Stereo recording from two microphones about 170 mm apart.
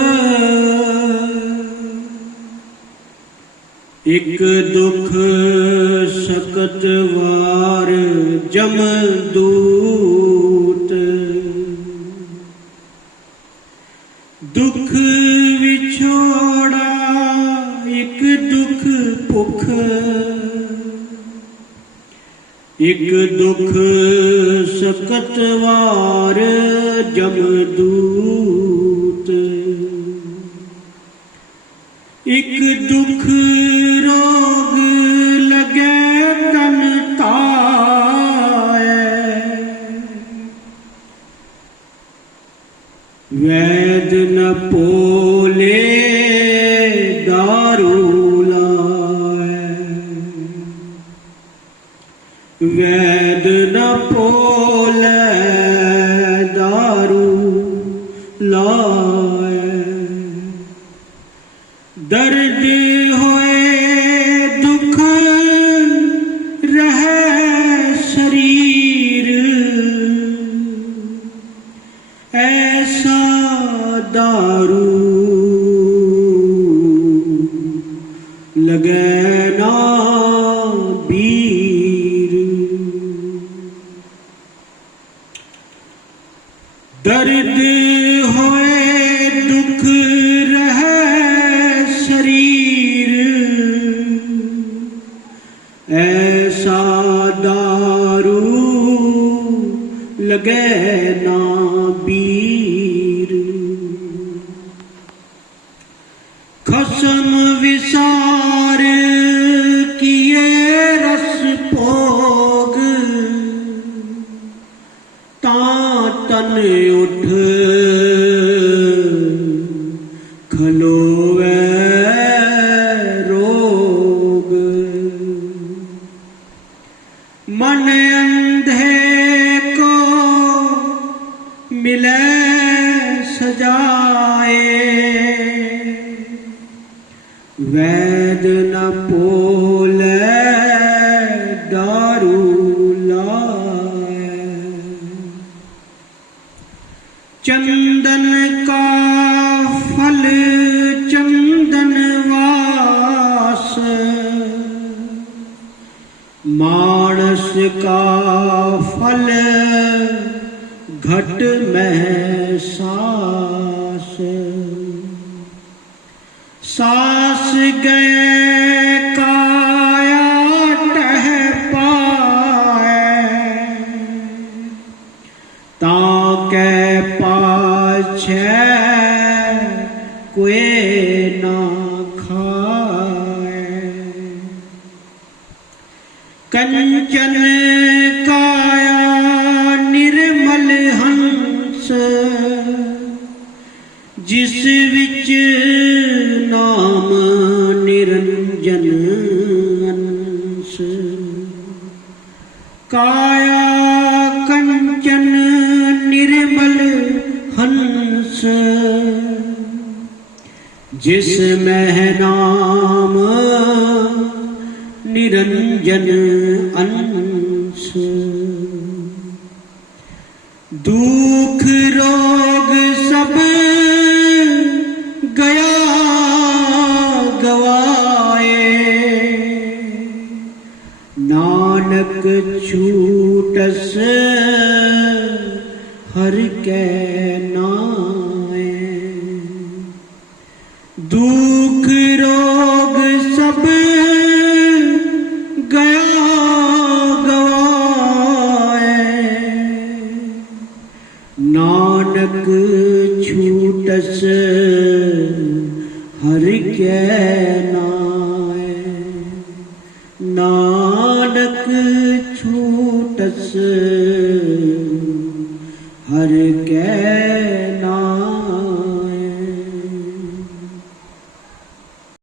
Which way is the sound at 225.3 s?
70° right (ahead or behind).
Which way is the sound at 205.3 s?
65° right (ahead or behind).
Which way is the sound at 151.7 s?
70° right (ahead or behind).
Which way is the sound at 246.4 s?
70° right (ahead or behind).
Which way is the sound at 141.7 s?
70° right (ahead or behind).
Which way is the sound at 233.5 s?
75° right (ahead or behind).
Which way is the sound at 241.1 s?
70° right (ahead or behind).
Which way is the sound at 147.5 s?
65° right (ahead or behind).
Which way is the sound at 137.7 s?
75° right (ahead or behind).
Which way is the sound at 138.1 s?
65° right (ahead or behind).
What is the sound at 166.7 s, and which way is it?
Chant, 60° right (ahead or behind).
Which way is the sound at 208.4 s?
70° right (ahead or behind).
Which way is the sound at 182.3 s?
55° right (ahead or behind).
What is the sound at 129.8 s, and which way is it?
Music, 70° right (ahead or behind).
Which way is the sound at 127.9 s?
70° right (ahead or behind).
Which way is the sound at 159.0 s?
65° right (ahead or behind).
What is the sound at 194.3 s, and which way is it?
Music, 55° right (ahead or behind).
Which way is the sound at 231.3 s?
70° right (ahead or behind).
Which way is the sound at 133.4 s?
70° right (ahead or behind).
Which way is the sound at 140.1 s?
75° right (ahead or behind).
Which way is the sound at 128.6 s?
75° right (ahead or behind).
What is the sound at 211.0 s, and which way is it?
Mantra, 65° right (ahead or behind).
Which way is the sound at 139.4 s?
70° right (ahead or behind).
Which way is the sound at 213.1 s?
70° right (ahead or behind).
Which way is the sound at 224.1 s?
70° right (ahead or behind).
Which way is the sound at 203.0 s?
70° right (ahead or behind).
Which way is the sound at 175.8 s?
60° right (ahead or behind).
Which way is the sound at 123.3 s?
65° right (ahead or behind).